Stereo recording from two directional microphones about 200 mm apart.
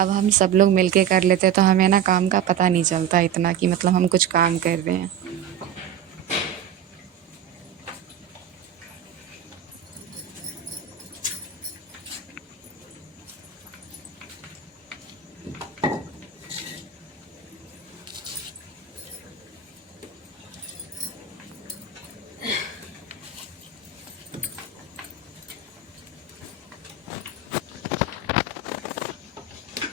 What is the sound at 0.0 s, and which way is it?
Speech, 40° right (ahead or behind).